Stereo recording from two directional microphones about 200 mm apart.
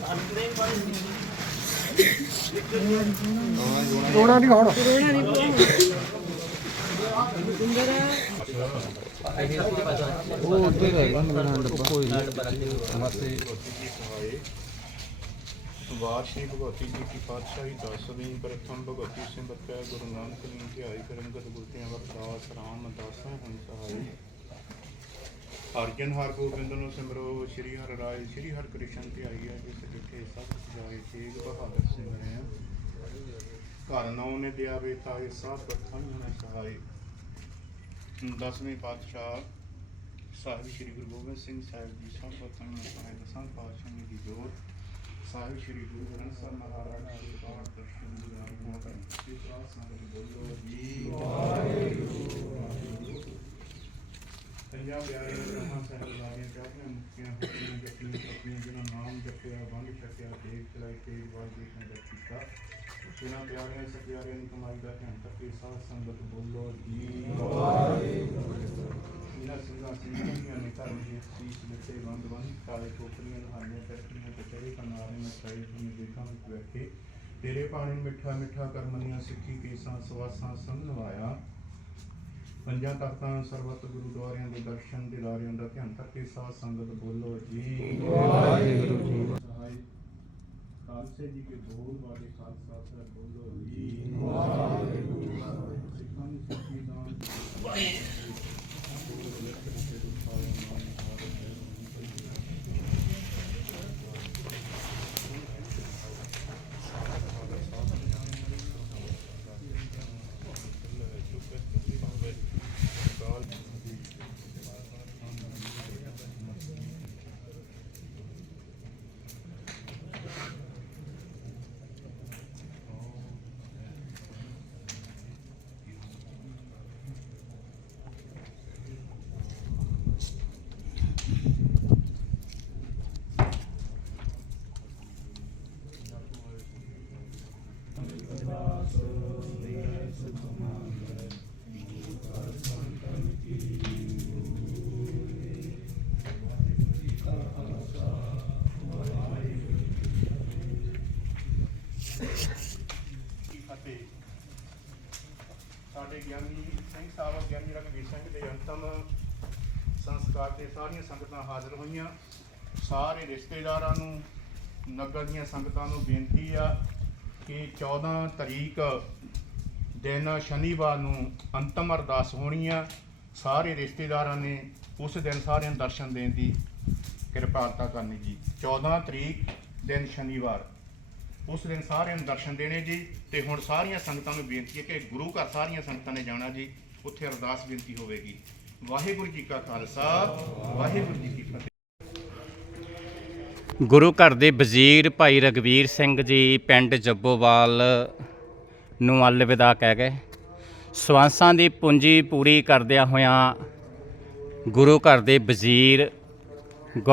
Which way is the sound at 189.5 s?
55° left (ahead or behind).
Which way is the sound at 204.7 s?
Centre (ahead or behind).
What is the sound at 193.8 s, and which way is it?
A man's voice, centre (ahead or behind).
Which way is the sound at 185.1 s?
55° left (ahead or behind).